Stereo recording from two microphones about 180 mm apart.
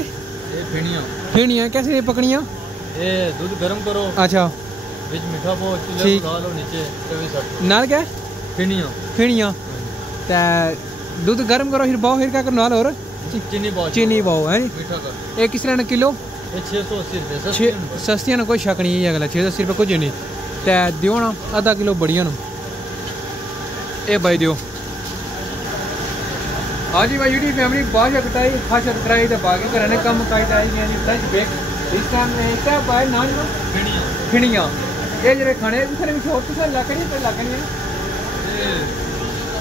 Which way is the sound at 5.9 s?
10° right (ahead or behind).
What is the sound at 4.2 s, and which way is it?
Speech, 10° right (ahead or behind).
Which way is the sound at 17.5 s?
5° left (ahead or behind).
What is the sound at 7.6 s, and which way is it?
Speech, 5° right (ahead or behind).